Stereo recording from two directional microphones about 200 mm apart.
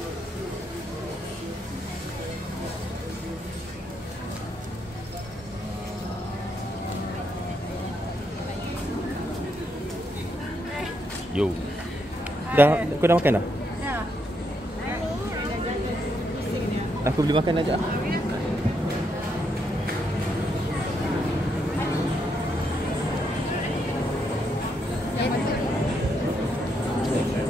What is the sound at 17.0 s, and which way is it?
Speech, 20° right (ahead or behind).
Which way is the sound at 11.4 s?
5° right (ahead or behind).